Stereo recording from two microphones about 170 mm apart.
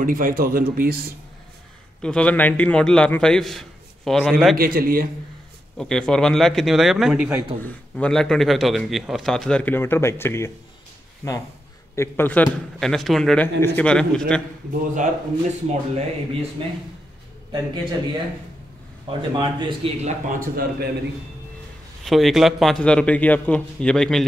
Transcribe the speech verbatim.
forty-five thousand rupees. twenty nineteen model R one five for one lakh के चलिए. Okay for one lakh कितनी बताई आपने? Twenty five thousand one lakh twenty five thousand की और सात हज़ार किलोमीटर बाइक चली है ना. एक Pulsar N S two hundred है, इसके बारे में पूछते हैं. दो हज़ार उन्नीस मॉडल है, ए बी एस में, टेन के चली है और डिमांड जो इसकी एक लाख पाँच हज़ार रुपये है मेरी. सो एक लाख पाँच हज़ार रुपये की आपको ये बाइक मिल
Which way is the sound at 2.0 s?
5° left (ahead or behind).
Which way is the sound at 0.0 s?
55° right (ahead or behind).